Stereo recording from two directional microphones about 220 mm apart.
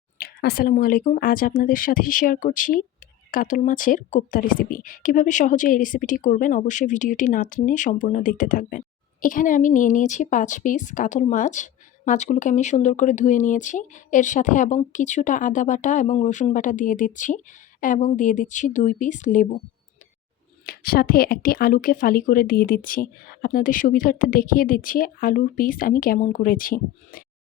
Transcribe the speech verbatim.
আসসালামু আলাইকুম। আজ আপনাদের সাথে শেয়ার করছি কাতল মাছের কোপ্তা রেসিপি। কিভাবে সহজে এই রেসিপিটি করবেন অবশ্যই ভিডিওটি না টেনে সম্পূর্ণ দেখতে থাকবেন। এখানে আমি নিয়ে নিয়েছি পাঁচ পিস কাতল মাছ। মাছগুলোকে আমি সুন্দর করে ধুয়ে নিয়েছি। এর সাথে এবং কিছুটা আদা বাটা এবং রসুন বাটা দিয়ে দিচ্ছি এবং দিয়ে দিচ্ছি দুই পিস লেবু। সাথে একটি আলুকে ফালি করে দিয়ে দিচ্ছি। আপনাদের সুবিধার্থে দেখিয়ে দিচ্ছি আলুর পিস আমি কেমন করেছি।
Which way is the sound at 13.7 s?
35° left (ahead or behind).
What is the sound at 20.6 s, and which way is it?
A woman's voice, 45° left (ahead or behind).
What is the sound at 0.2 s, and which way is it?
Speech, 45° left (ahead or behind).